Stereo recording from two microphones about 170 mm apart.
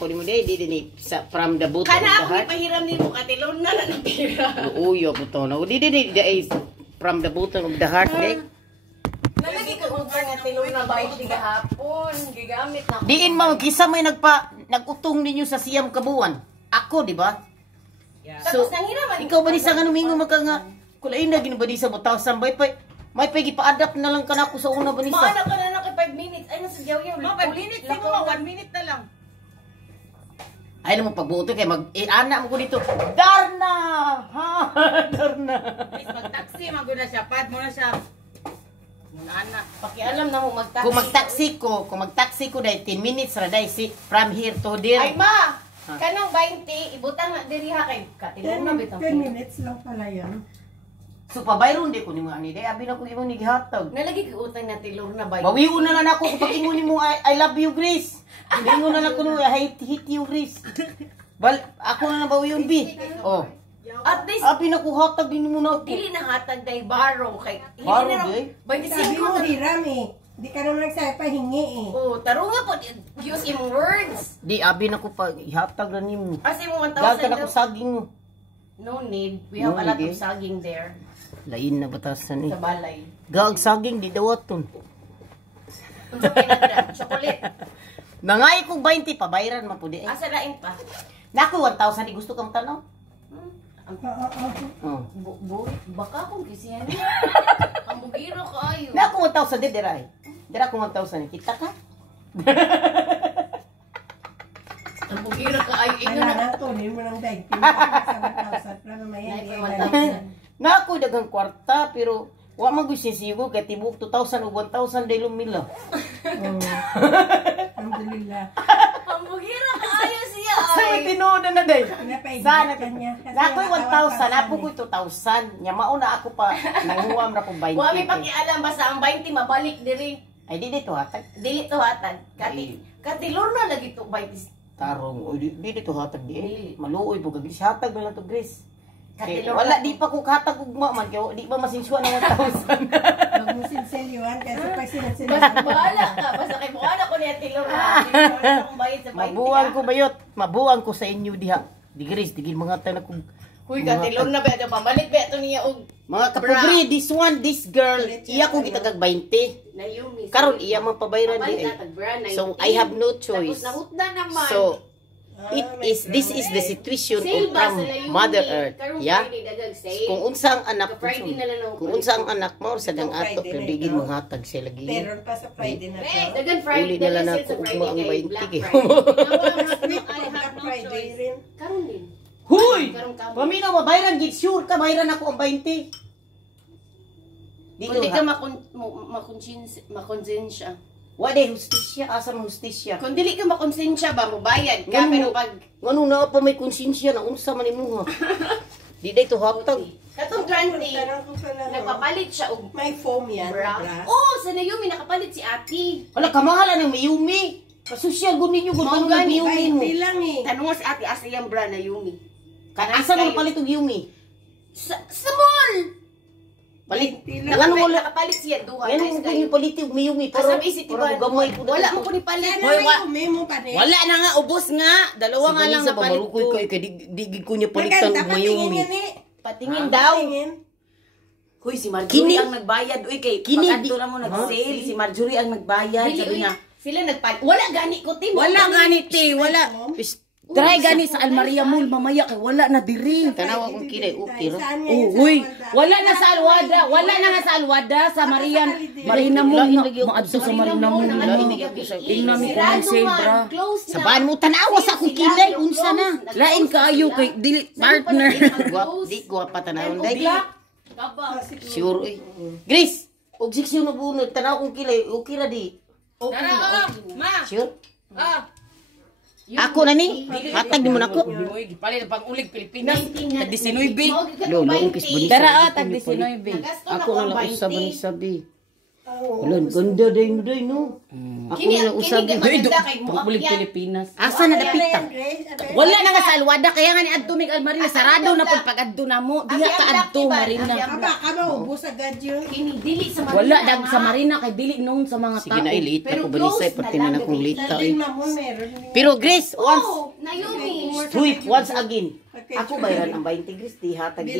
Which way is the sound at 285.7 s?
35° right (ahead or behind).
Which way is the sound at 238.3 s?
75° left (ahead or behind).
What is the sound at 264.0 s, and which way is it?
Speech, 10° left (ahead or behind).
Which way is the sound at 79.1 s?
35° right (ahead or behind).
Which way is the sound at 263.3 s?
20° left (ahead or behind).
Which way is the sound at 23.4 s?
5° right (ahead or behind).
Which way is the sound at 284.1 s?
15° right (ahead or behind).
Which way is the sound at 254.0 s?
Centre (ahead or behind).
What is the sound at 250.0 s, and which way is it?
Speech, 90° right.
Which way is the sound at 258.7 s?
5° left (ahead or behind).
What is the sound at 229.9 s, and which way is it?
Speech, 30° right (ahead or behind).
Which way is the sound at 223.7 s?
60° left (ahead or behind).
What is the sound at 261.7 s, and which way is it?
A woman's voice, 5° left (ahead or behind).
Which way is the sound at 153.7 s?
35° right (ahead or behind).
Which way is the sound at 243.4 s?
Centre (ahead or behind).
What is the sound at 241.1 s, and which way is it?
A woman's voice, 80° right.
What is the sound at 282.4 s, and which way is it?
Speech, 85° right.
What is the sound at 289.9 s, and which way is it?
A woman's voice, 30° right (ahead or behind).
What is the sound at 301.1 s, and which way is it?
A woman's voice, 10° right (ahead or behind).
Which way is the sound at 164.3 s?
5° left (ahead or behind).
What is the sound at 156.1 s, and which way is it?
A woman's voice, 25° left (ahead or behind).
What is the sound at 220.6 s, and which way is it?
Speech, 20° right (ahead or behind).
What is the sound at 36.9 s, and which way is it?
A woman's voice, 65° left (ahead or behind).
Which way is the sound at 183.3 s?
15° left (ahead or behind).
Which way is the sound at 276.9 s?
25° right (ahead or behind).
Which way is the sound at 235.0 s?
20° left (ahead or behind).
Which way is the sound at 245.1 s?
90° right.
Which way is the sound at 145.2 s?
10° left (ahead or behind).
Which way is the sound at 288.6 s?
50° right (ahead or behind).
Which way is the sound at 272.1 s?
45° right (ahead or behind).